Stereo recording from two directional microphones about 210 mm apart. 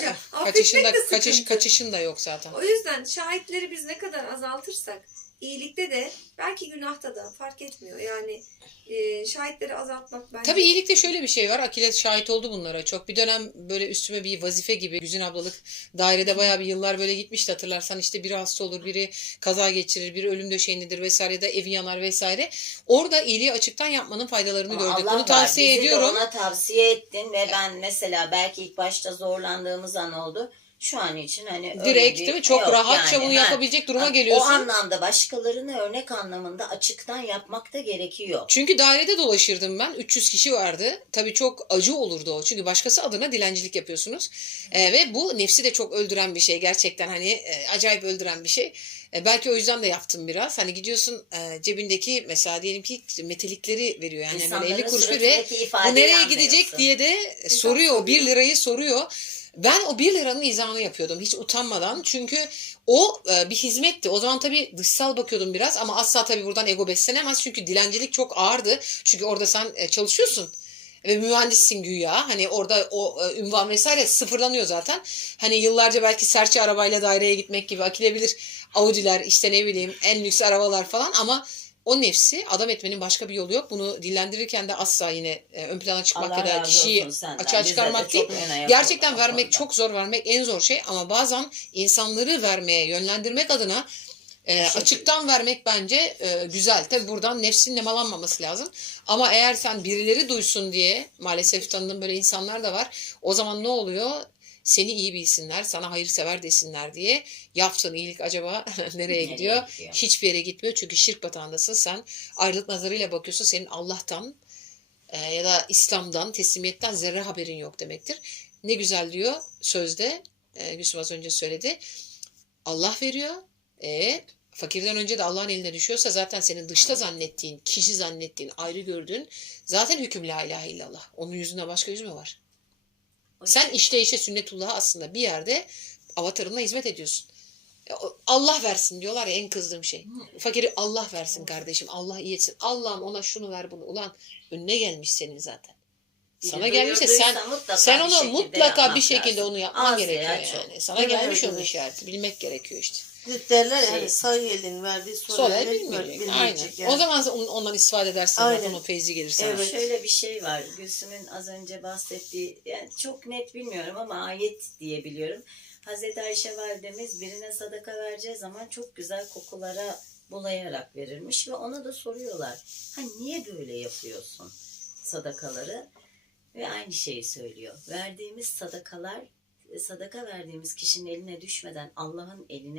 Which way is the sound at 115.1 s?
25° left (ahead or behind).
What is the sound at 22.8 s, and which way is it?
Speech, 25° left (ahead or behind).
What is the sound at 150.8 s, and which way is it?
Speech, 30° left (ahead or behind).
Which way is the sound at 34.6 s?
10° right (ahead or behind).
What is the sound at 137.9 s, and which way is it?
Speech, 25° left (ahead or behind).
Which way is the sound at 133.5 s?
20° left (ahead or behind).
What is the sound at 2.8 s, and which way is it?
A woman's voice, 50° right (ahead or behind).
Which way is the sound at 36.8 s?
10° right (ahead or behind).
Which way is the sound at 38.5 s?
25° left (ahead or behind).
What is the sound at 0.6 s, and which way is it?
Speech, 30° left (ahead or behind).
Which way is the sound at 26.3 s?
15° right (ahead or behind).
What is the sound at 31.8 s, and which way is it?
Speech, 25° left (ahead or behind).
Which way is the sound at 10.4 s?
25° left (ahead or behind).